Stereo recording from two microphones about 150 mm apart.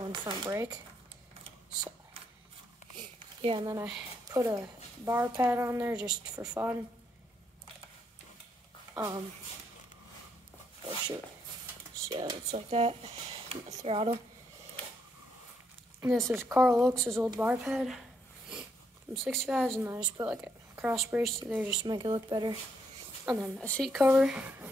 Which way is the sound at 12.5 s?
40° right (ahead or behind).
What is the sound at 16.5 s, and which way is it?
Speech, centre (ahead or behind).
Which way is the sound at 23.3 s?
5° right (ahead or behind).